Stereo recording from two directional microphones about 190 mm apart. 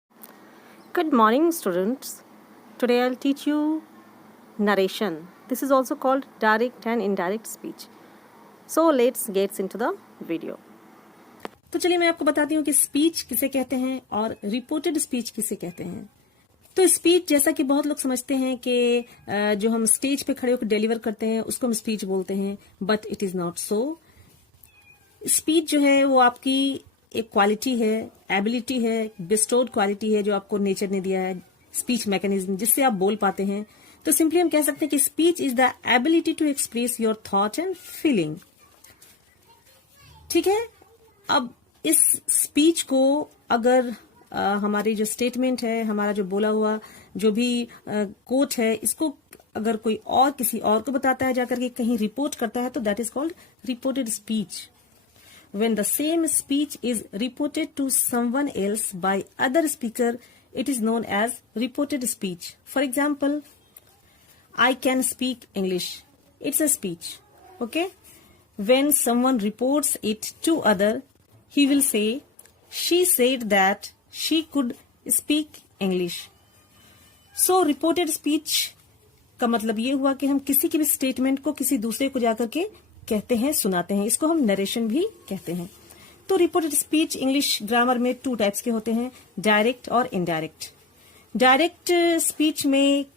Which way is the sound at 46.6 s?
60° left (ahead or behind).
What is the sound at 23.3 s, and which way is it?
Speech, 60° left (ahead or behind).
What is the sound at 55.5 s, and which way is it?
A woman's voice, 50° left (ahead or behind).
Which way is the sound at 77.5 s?
30° left (ahead or behind).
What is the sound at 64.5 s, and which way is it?
A woman's voice, 45° left (ahead or behind).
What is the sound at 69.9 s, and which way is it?
A woman's voice, 45° left (ahead or behind).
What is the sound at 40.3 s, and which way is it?
Speech, 55° left (ahead or behind).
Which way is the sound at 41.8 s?
55° left (ahead or behind).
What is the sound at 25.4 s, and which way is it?
Speech, 60° left (ahead or behind).